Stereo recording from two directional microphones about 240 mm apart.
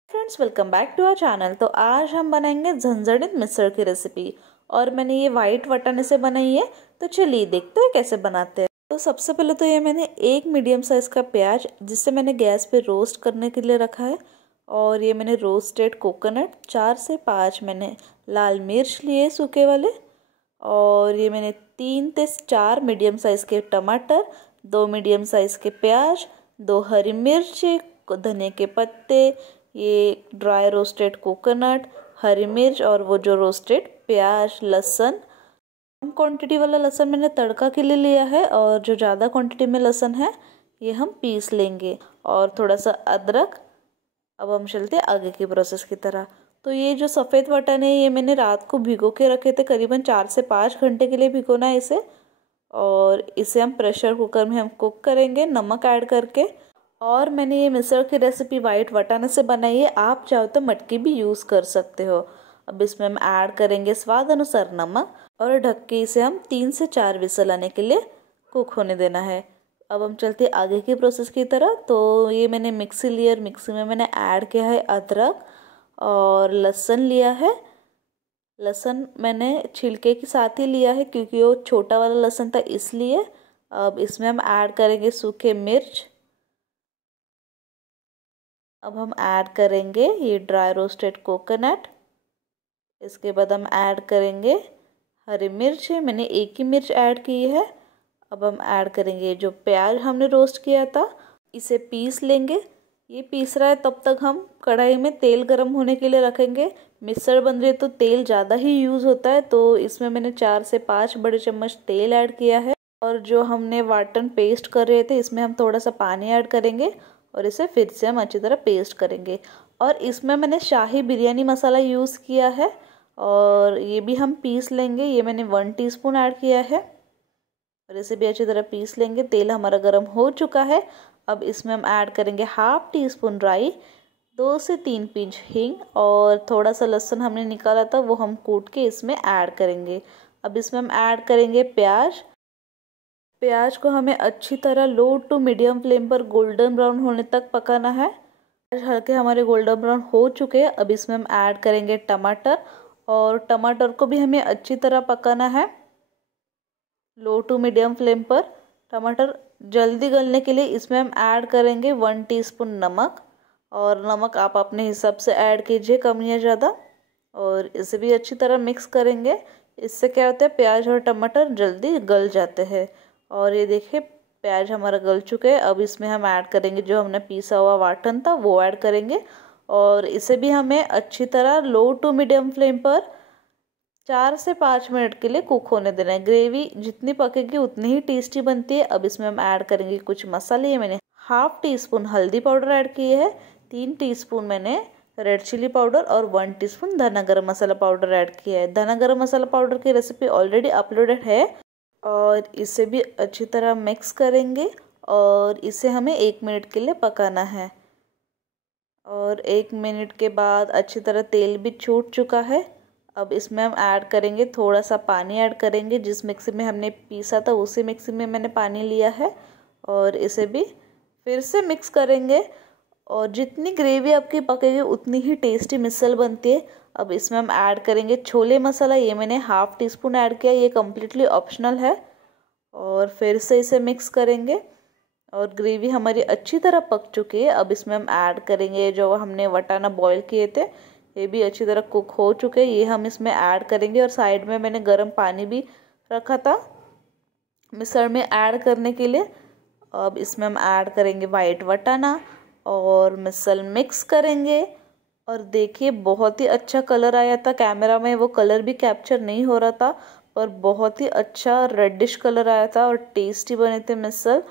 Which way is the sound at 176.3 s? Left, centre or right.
Right.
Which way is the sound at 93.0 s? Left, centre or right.
Right.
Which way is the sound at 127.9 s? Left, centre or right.
Right.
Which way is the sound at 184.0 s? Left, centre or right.
Right.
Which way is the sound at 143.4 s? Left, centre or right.
Right.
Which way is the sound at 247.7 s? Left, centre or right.
Centre.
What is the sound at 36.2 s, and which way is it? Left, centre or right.
A woman's voice, right.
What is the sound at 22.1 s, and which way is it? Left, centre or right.
A woman's voice, right.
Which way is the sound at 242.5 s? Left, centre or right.
Right.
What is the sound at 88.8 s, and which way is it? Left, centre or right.
A woman's voice, right.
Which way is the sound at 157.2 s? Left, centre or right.
Right.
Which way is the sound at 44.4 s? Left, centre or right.
Right.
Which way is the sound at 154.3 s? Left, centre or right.
Right.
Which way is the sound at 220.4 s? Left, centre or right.
Right.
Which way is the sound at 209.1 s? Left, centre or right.
Right.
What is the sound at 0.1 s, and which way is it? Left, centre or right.
A woman's voice, right.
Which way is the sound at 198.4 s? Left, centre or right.
Right.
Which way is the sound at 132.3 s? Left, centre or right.
Right.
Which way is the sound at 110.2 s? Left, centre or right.
Right.